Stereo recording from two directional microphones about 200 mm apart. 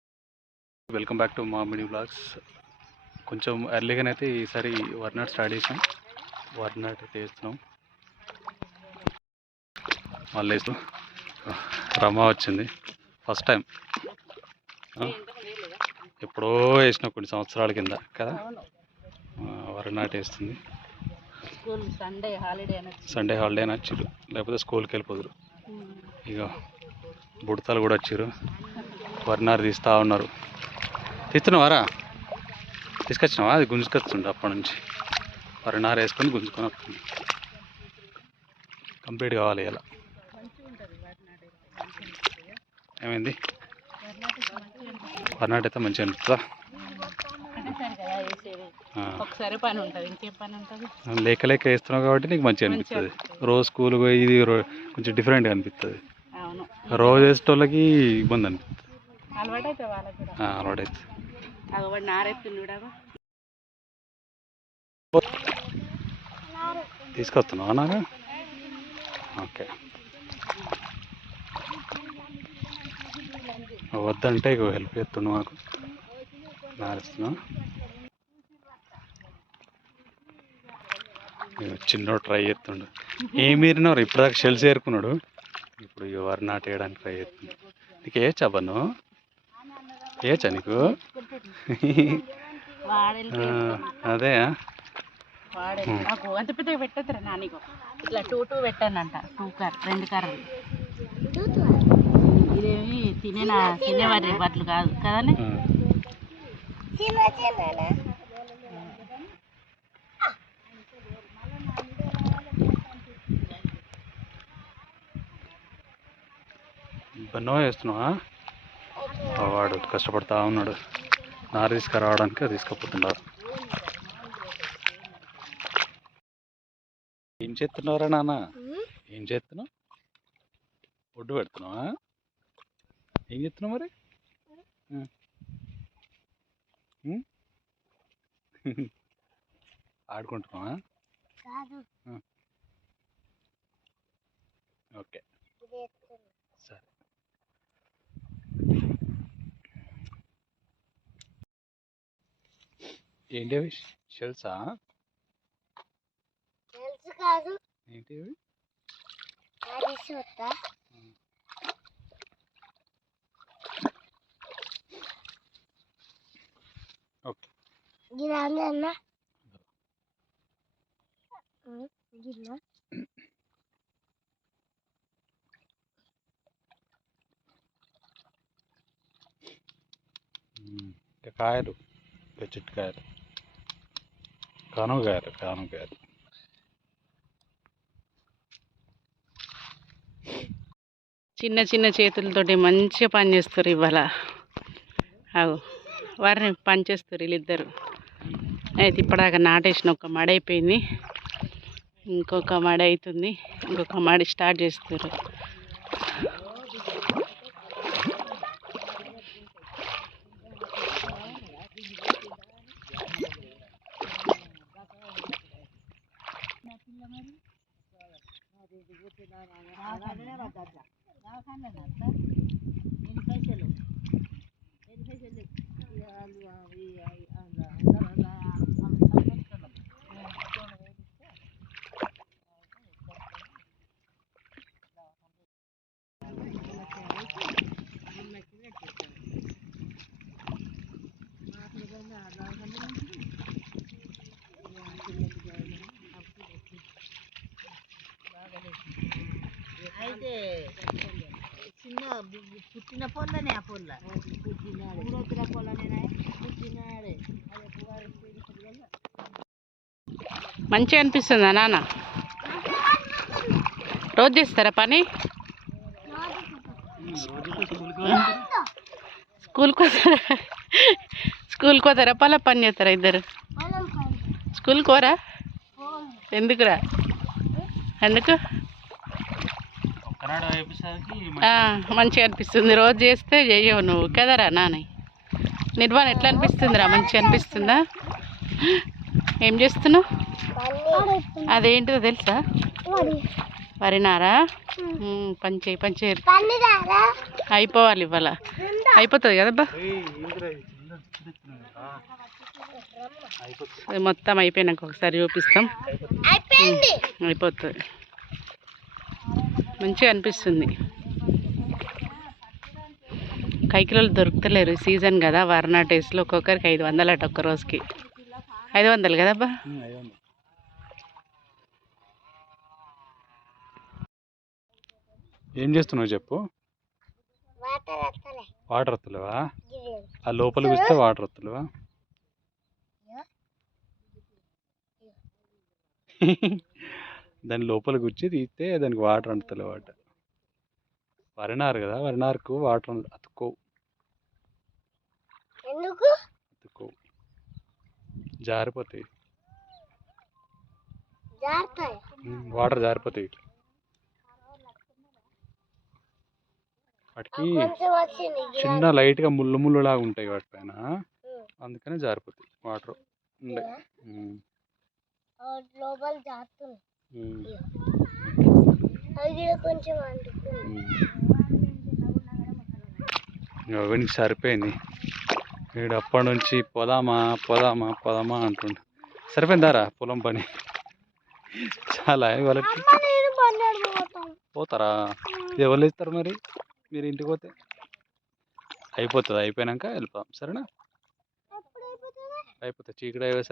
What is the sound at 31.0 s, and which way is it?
Boat, 5° left (ahead or behind).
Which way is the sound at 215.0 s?
15° right (ahead or behind).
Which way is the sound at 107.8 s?
30° right (ahead or behind).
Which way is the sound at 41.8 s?
5° right (ahead or behind).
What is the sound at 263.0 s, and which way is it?
Splash, 50° left (ahead or behind).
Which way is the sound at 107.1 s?
30° right (ahead or behind).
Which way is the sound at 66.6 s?
Centre (ahead or behind).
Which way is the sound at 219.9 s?
35° left (ahead or behind).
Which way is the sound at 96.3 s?
20° left (ahead or behind).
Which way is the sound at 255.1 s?
45° left (ahead or behind).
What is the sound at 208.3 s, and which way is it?
Rowboat, 25° right (ahead or behind).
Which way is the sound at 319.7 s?
20° right (ahead or behind).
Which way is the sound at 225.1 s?
35° left (ahead or behind).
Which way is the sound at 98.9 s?
Centre (ahead or behind).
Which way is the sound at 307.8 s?
40° right (ahead or behind).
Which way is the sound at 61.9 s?
60° left (ahead or behind).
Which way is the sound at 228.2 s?
30° left (ahead or behind).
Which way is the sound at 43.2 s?
5° right (ahead or behind).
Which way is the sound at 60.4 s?
5° left (ahead or behind).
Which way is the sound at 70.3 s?
5° right (ahead or behind).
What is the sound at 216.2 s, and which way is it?
Splash, 5° right (ahead or behind).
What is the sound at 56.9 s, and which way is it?
A man's voice, 10° left (ahead or behind).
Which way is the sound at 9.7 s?
5° right (ahead or behind).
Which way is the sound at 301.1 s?
45° right (ahead or behind).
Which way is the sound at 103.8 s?
30° right (ahead or behind).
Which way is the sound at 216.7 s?
35° left (ahead or behind).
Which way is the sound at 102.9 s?
5° left (ahead or behind).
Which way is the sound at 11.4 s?
10° right (ahead or behind).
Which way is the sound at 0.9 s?
10° right (ahead or behind).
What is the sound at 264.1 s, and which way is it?
Speech, 5° right (ahead or behind).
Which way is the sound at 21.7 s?
10° left (ahead or behind).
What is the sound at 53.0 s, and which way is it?
Speech, 10° right (ahead or behind).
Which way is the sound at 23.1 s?
Centre (ahead or behind).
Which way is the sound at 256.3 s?
40° left (ahead or behind).